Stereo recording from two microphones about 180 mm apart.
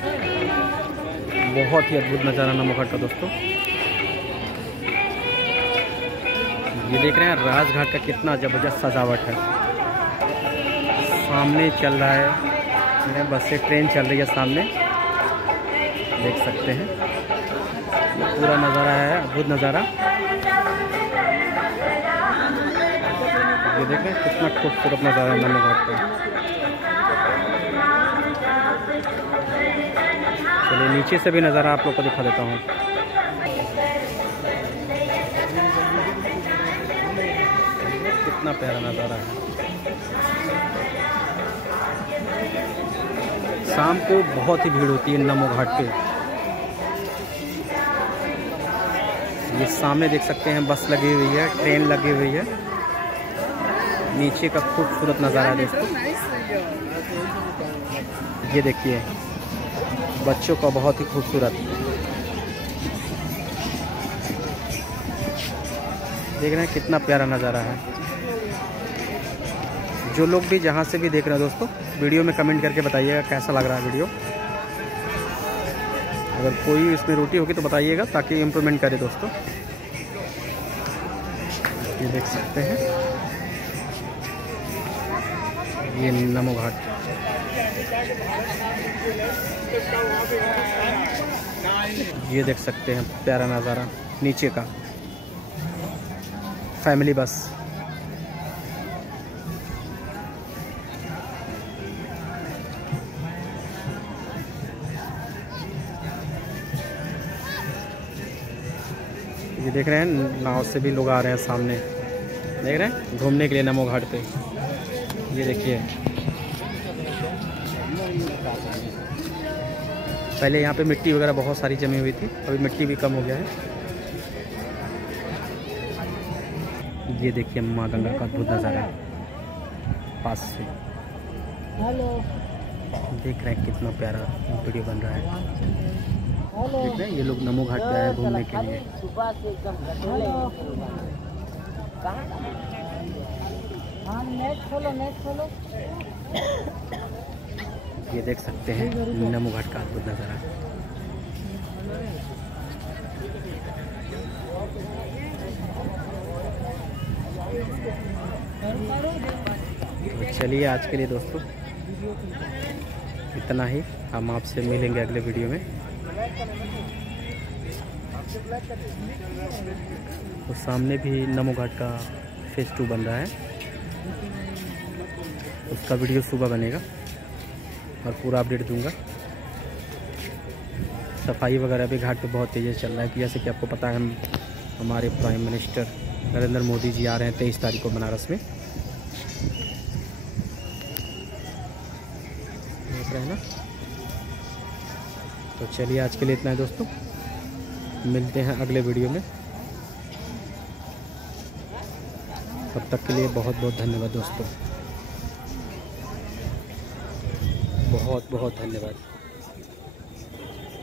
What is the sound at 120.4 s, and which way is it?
Speech, 15° right (ahead or behind).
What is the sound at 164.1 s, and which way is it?
Speech, 20° right (ahead or behind).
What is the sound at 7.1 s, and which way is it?
Speech, 10° right (ahead or behind).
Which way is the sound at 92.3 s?
10° right (ahead or behind).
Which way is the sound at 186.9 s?
10° right (ahead or behind).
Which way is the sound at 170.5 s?
15° right (ahead or behind).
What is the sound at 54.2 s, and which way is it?
Speech, 10° right (ahead or behind).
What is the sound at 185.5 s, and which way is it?
Speech, 10° right (ahead or behind).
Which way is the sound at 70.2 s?
10° right (ahead or behind).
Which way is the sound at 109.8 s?
15° right (ahead or behind).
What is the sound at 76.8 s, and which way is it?
Speech, 15° right (ahead or behind).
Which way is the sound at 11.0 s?
35° right (ahead or behind).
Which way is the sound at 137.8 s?
25° left (ahead or behind).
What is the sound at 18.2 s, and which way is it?
Speech, 15° right (ahead or behind).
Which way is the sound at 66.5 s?
10° right (ahead or behind).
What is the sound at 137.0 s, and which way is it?
Speech, 20° right (ahead or behind).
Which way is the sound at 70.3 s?
10° right (ahead or behind).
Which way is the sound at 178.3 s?
15° right (ahead or behind).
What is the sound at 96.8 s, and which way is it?
Speech, 15° right (ahead or behind).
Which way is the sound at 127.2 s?
10° right (ahead or behind).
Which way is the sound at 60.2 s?
5° right (ahead or behind).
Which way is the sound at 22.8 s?
90° right.